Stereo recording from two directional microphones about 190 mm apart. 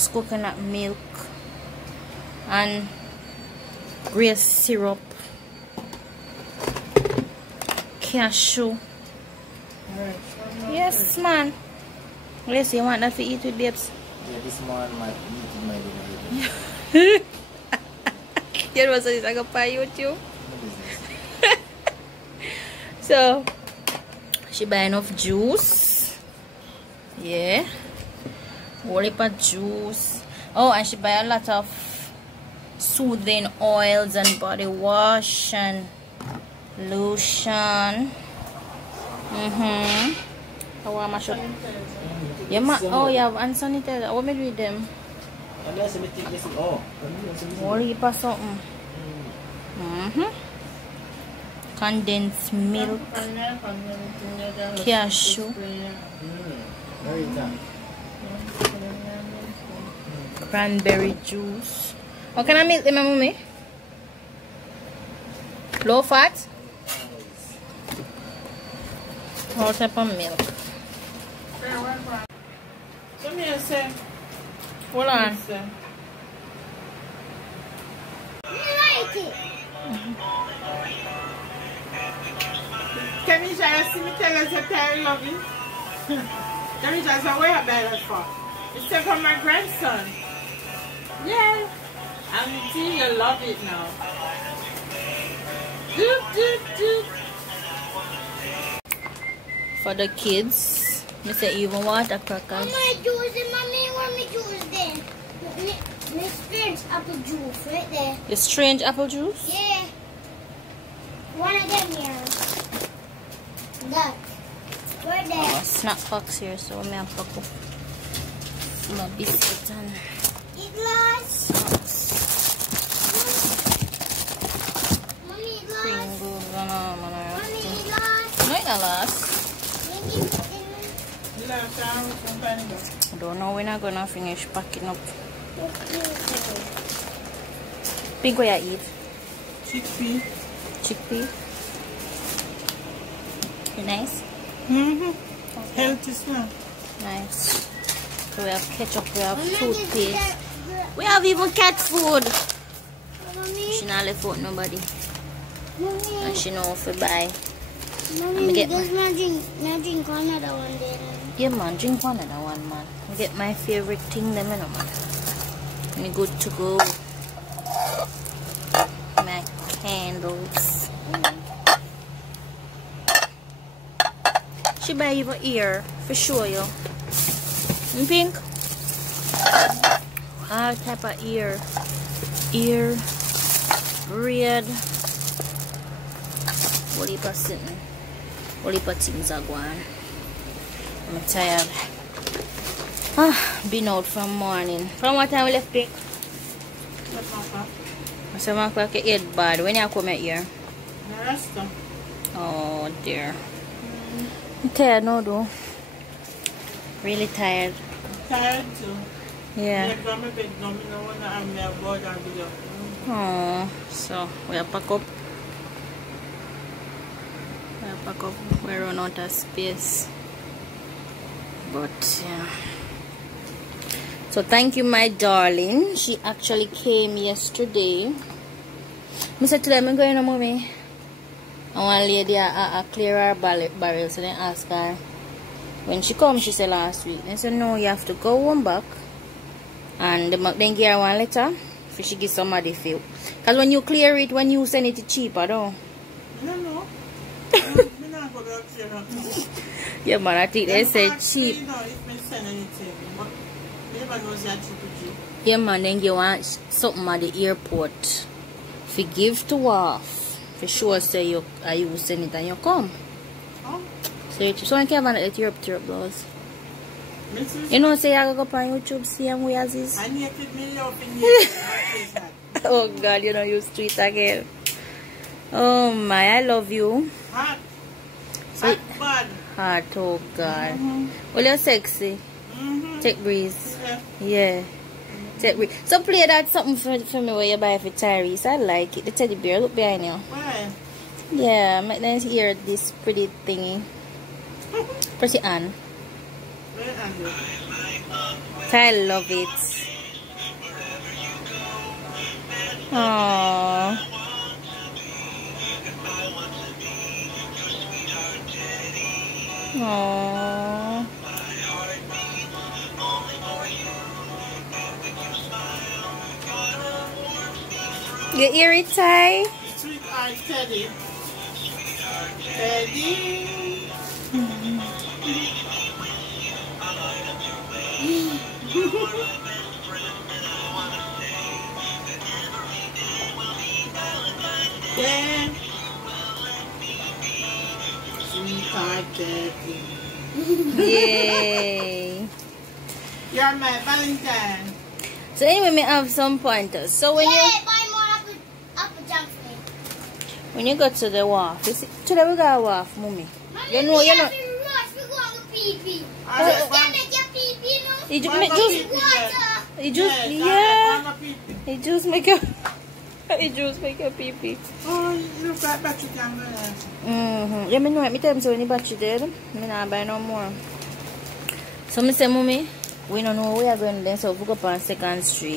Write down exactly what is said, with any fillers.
coconut milk and grape syrup, cashew. Yes, man. Yes, you want that to eat with babes? Yeah, this morning my eating my dinner. You know what I got by YouTube? So she buy enough juice. Yeah. Whole heap of juice. Oh, and she buy a lot of soothing oils and body wash and lotion. Mm-hmm. How am I sure? Yeah, ma oh yeah, and sanitizer. What me do with them? Whole heap of something. Mm-hmm. Condensed milk, cashew, cranberry juice. How can I make them, mommy? Low fat? All type of milk. Hold on. Like it. Can you just see me tell us that I love you? Can you just say where I buy that for? It's from my grandson. Yeah. And see you love it now. Doop, doop, doop. For the kids, I say even water crackers. My juice, mommy, want me juice then? My strange apple juice right there. The strange apple juice? Yeah. One of them here. That. Right there. Oh, snack box here, so I have to cook my biscuit and it lost. Mommy, it lost. Pringles and all manner of things. Mommy, it lost. No, it not lost. I don't know when I'm gonna finish packing up. Pig, what you eat? Chickpea. Chickpea. Nice? Mm-hmm. Okay. Healthy smell. Nice. So we have ketchup, we have toothpaste. We have even cat food. Mommy. She not left out nobody. Mommy. And she know if we buy. Mommy, get does my drink, my drink another one there. Yeah man, drink another one man. I get my favorite thing then, man. Me good to go. My candles. Mm. She buy even here for sure, yo. In pink? All type of ear. Ear. Bread. What do you pass it? What do you put things are going? I'm tired. Ah, been out from morning. From what time we left pink? seven o'clock. You ate bad. When you come out here? Oh dear. I'm tired now though. Really tired. Tired too. Yeah. Oh, so we are pack up. We are pack up. We run out of space. But yeah. So thank you, my darling. She actually came yesterday. I said today I'm going to mommy. And one lady I, I, I clear her barrel, so then ask her. When she come, she said last week. They said no, you have to go home back. And then give her one letter. For she give somebody feel. Because when you clear it, when you send it, it's cheaper, though. I don't know. I'm not going to clear it. Yeah, man, I think they said cheap. Yeah, man, then you want something at the airport. If you give to off, for sure say you, uh, you will send it and you come. Oh. So, you so I can't let Europe to those. You know, say I go up on YouTube, see him where is. I need to me up in here. Oh, God, you know, you street again. Oh, my, I love you. Hot. So, hot bad. Hot, oh, God. Mm-hmm. Well, you're sexy. Mm-hmm. Take breeze. Yeah. Yeah. Mm-hmm. Take breeze. So, play that something for, for me where you buy for Tyrese. I like it. The teddy bear. Look behind you. Why? Yeah, make them hear this pretty thingy. Pretty Ann. I love it. Aww. Aww. You hear it, Ty? Sweetheart Teddy. Teddy. Yeah. Sweetheart Teddy. Yay. You're my Valentine. So anyway, we have some pointers. So when yeah, you buy more apple, apple jam for me. When you go to the wharf, you see, today we got a wharf, mommy. You know, you know. Pee pee. Oh, oh. Make your pee pee, no? He just make juice water. He just yeah. He just make your. He just make your pee pee. Oh, you look like battery down there. Mhm. Yeah, me know. Me tell him so when the battery dead, me not buy no more. So me say, mommy, we don't know where we are going then. So we go up on Second Street.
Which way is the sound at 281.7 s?
15° left (ahead or behind).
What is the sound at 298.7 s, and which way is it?
Speech, 10° left (ahead or behind).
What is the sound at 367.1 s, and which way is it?
Speech, 10° left (ahead or behind).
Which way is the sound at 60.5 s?
10° right (ahead or behind).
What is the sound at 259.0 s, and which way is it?
Speech, 25° left (ahead or behind).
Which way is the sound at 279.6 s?
15° left (ahead or behind).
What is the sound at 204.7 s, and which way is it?
Speech, 20° left (ahead or behind).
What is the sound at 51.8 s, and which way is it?
A woman's voice, centre (ahead or behind).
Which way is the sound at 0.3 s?
5° right (ahead or behind).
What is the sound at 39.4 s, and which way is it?
A woman's voice, centre (ahead or behind).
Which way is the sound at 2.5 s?
5° right (ahead or behind).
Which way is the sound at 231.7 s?
20° left (ahead or behind).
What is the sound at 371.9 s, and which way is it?
Speech, 5° left (ahead or behind).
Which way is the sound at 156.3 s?
Centre (ahead or behind).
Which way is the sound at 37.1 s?
5° right (ahead or behind).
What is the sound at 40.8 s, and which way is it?
A woman's voice, centre (ahead or behind).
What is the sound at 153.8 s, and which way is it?
Speech, 5° right (ahead or behind).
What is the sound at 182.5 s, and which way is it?
Speech, 5° right (ahead or behind).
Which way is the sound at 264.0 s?
30° left (ahead or behind).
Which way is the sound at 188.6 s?
5° right (ahead or behind).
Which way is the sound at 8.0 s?
5° right (ahead or behind).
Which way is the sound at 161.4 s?
5° left (ahead or behind).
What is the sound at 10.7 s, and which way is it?
A woman's voice, 10° right (ahead or behind).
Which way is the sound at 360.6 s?
Centre (ahead or behind).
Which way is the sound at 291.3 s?
20° left (ahead or behind).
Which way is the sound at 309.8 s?
5° left (ahead or behind).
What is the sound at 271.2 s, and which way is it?
Speech, 15° left (ahead or behind).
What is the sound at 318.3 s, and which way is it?
Speech, 10° left (ahead or behind).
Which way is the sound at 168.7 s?
5° right (ahead or behind).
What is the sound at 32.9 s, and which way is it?
Speech, 5° right (ahead or behind).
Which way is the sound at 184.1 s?
Centre (ahead or behind).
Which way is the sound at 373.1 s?
10° left (ahead or behind).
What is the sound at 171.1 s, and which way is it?
Dishes, 5° right (ahead or behind).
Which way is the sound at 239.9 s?
15° left (ahead or behind).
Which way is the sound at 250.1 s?
5° left (ahead or behind).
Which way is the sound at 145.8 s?
40° left (ahead or behind).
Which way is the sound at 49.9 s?
5° right (ahead or behind).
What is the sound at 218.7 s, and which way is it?
Speech, centre (ahead or behind).